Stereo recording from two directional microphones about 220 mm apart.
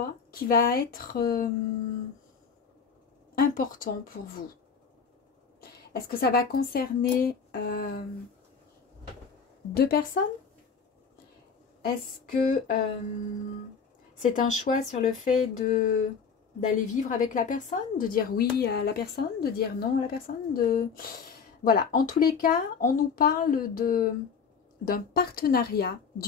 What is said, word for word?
qui va être euh, important pour vous. Est-ce que ça va concerner euh, deux personnes? Est-ce que euh, c'est un choix sur le fait de d'aller vivre avec la personne, de dire oui à la personne, de dire non à la personne, de... Voilà, en tous les cas, on nous parle de d'un partenariat,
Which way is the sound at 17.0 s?
35° left (ahead or behind).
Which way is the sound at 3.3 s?
40° left (ahead or behind).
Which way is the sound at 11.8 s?
35° left (ahead or behind).